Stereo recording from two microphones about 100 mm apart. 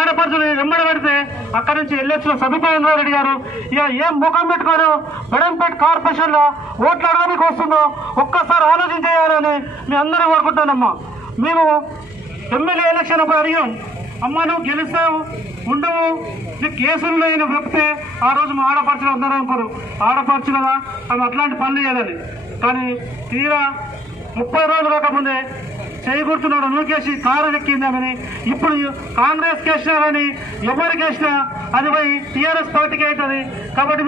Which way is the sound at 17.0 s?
15° right (ahead or behind).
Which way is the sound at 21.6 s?
10° right (ahead or behind).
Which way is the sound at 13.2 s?
15° right (ahead or behind).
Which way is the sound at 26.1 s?
15° right (ahead or behind).